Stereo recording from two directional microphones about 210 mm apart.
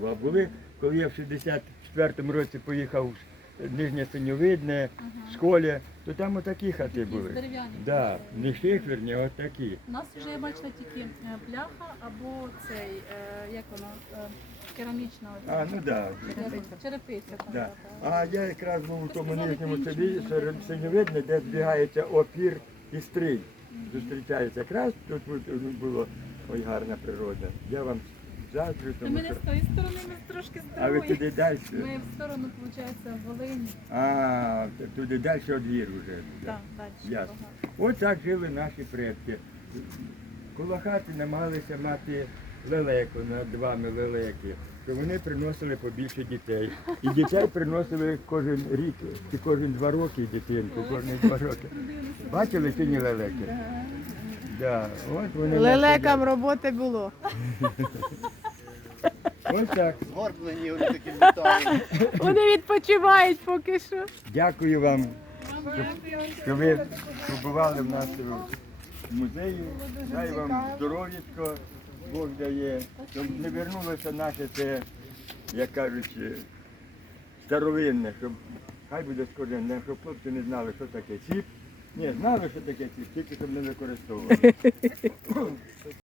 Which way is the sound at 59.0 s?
Centre (ahead or behind).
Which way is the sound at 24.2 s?
10° right (ahead or behind).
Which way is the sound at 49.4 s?
30° left (ahead or behind).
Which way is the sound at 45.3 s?
45° right (ahead or behind).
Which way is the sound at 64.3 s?
50° left (ahead or behind).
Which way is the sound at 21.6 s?
10° right (ahead or behind).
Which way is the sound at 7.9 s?
25° right (ahead or behind).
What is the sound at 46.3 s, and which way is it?
Speech, 35° right (ahead or behind).